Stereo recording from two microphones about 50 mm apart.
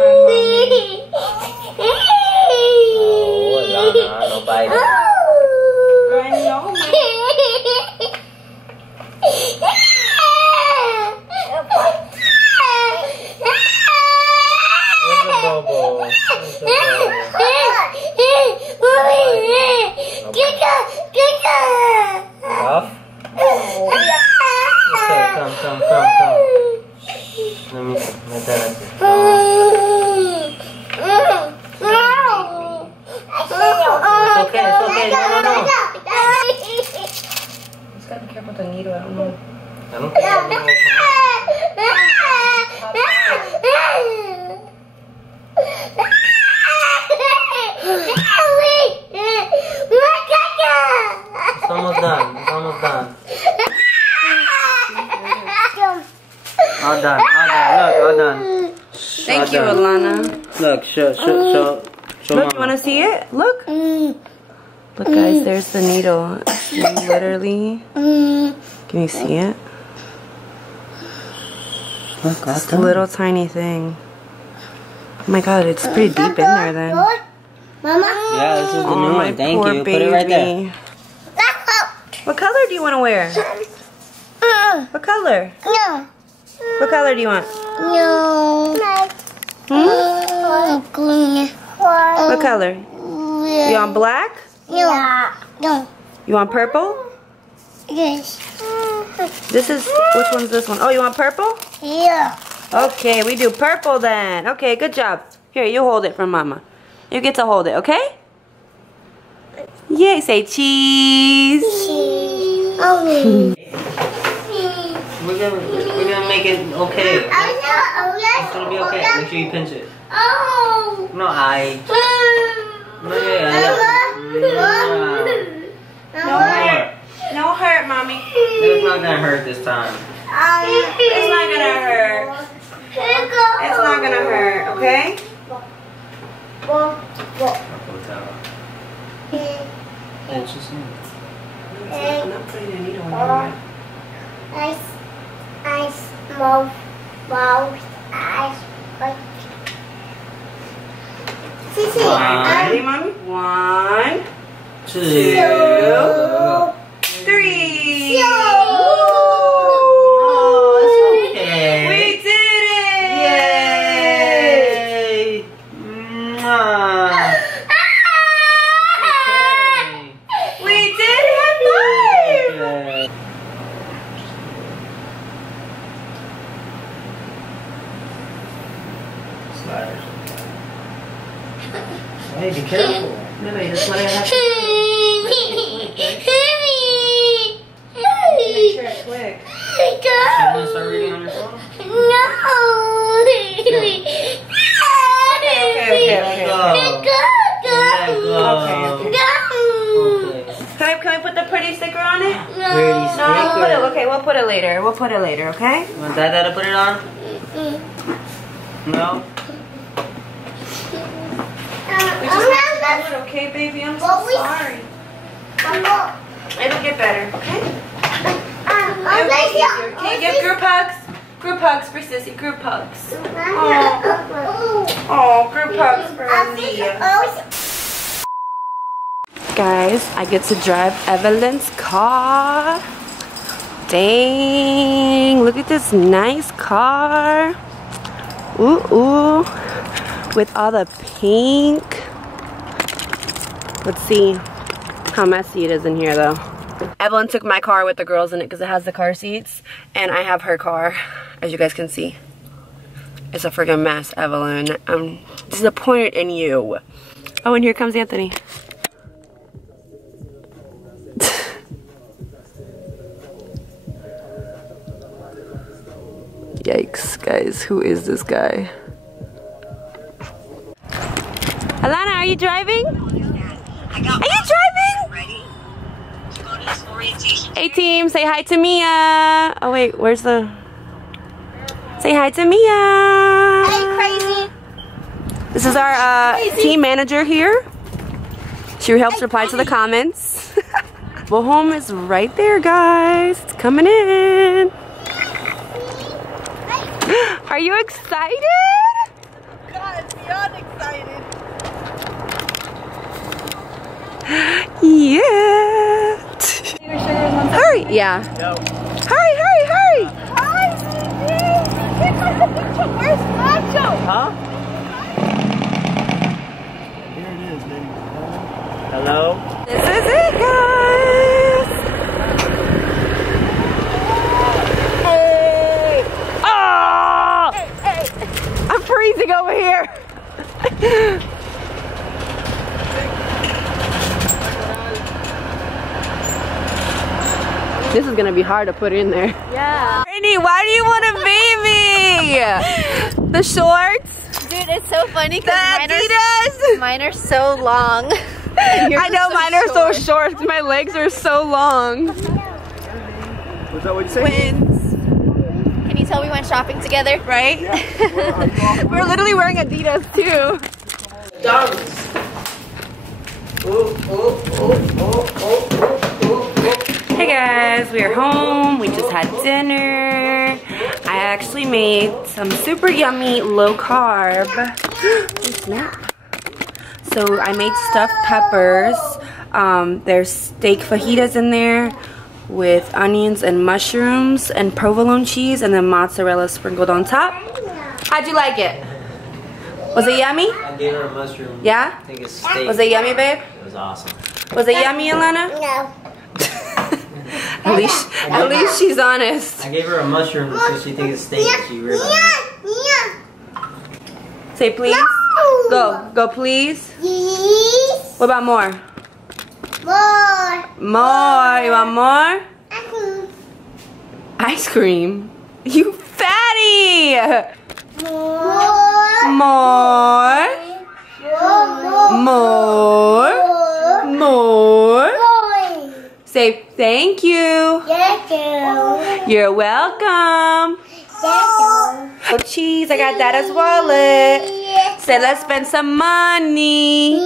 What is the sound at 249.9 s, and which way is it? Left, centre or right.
Speech, centre.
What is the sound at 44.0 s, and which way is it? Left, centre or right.
Baby cry, centre.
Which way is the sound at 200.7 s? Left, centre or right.
Left.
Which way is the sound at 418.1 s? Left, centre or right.
Centre.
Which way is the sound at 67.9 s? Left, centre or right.
Left.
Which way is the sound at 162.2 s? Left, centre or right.
Left.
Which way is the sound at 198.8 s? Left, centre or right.
Centre.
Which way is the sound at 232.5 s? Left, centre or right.
Centre.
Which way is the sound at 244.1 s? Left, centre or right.
Left.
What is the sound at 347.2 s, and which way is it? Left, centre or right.
A woman's voice, centre.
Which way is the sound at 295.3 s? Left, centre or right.
Right.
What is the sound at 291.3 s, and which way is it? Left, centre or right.
Speech, centre.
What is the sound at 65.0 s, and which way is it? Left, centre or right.
A woman's voice, left.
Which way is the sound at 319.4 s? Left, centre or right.
Right.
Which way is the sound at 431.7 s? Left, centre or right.
Centre.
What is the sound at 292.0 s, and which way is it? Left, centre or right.
Speech, centre.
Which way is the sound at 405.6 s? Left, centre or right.
Centre.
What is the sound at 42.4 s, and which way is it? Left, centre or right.
Baby cry, left.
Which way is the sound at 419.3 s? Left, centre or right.
Centre.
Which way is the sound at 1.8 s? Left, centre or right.
Centre.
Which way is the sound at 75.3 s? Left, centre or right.
Centre.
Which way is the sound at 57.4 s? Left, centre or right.
Left.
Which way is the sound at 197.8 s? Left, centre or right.
Centre.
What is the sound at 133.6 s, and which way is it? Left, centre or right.
A woman's voice, centre.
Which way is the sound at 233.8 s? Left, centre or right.
Centre.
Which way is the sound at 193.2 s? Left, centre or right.
Centre.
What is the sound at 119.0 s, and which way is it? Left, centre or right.
Speech, centre.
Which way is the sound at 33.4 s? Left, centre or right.
Centre.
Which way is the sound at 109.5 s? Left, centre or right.
Centre.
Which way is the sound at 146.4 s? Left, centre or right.
Left.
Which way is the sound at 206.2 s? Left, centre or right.
Centre.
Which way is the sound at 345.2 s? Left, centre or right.
Centre.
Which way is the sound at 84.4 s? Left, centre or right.
Left.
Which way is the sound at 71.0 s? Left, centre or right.
Left.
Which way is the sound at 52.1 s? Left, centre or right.
Centre.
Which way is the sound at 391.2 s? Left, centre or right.
Centre.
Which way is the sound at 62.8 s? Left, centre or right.
Left.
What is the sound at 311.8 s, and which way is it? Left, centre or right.
Vehicle, right.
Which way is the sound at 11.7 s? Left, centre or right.
Centre.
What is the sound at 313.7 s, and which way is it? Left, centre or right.
Vehicle, left.